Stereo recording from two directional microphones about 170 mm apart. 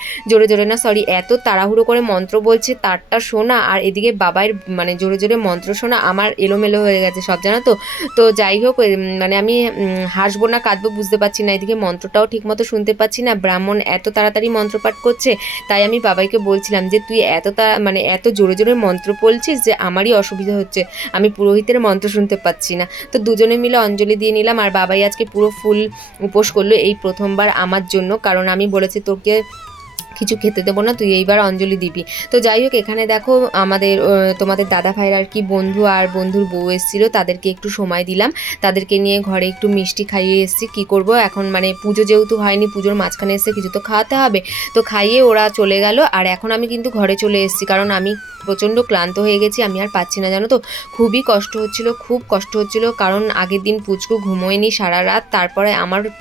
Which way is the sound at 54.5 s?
15° right (ahead or behind).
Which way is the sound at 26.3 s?
20° right (ahead or behind).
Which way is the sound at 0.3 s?
20° right (ahead or behind).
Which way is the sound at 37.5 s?
15° right (ahead or behind).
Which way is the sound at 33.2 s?
Centre (ahead or behind).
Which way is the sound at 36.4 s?
Centre (ahead or behind).